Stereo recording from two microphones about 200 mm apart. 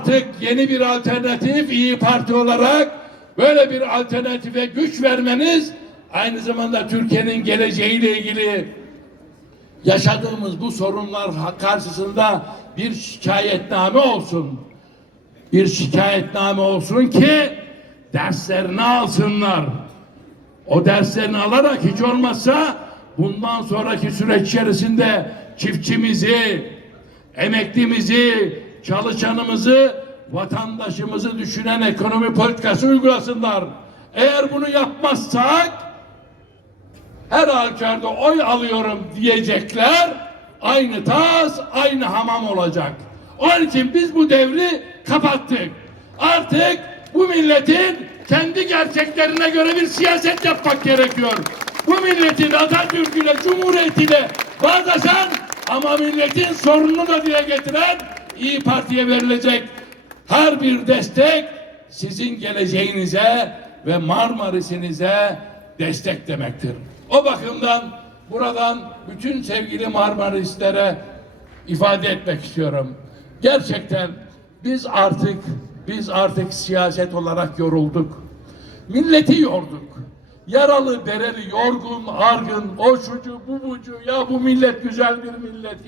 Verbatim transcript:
Artık yeni bir alternatif, İYİ Parti olarak böyle bir alternatife güç vermeniz aynı zamanda Türkiye'nin geleceğiyle ilgili yaşadığımız bu sorunlar karşısında bir şikayetname olsun. Bir şikayetname olsun ki derslerini alsınlar. O derslerini alarak hiç olmazsa bundan sonraki süreç içerisinde çiftçimizi, emeklimizi, çalışanımızı, vatandaşımızı düşünen ekonomi politikası uygulasınlar. Eğer bunu yapmazsak her halükarda oy alıyorum diyecekler. Aynı tas, aynı hamam olacak. Onun için biz bu devri kapattık. Artık bu milletin kendi gerçeklerine göre bir siyaset yapmak gerekiyor. Bu milletin Atatürk'üyle, Cumhuriyeti'yle bağdaşan ama milletin sorununu da dile getiren İYİ Parti'ye verilecek her bir destek sizin geleceğinize ve Marmaris'inize destek demektir. O bakımdan buradan bütün sevgili Marmarislere ifade etmek istiyorum. Gerçekten biz artık biz artık siyaset olarak yorulduk. Milleti yorduk. Yaralı, dereli, yorgun, argın, o şucu, bu bucu, ya bu millet güzel bir millet.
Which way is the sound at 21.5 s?
45° left (ahead or behind).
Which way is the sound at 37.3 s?
35° left (ahead or behind).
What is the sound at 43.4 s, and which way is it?
A man's voice, 35° left (ahead or behind).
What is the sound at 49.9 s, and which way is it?
Music, 45° left (ahead or behind).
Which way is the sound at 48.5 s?
45° left (ahead or behind).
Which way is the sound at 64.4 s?
35° left (ahead or behind).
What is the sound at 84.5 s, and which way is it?
A man's voice, 35° left (ahead or behind).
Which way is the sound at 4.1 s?
20° left (ahead or behind).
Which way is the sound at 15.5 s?
35° left (ahead or behind).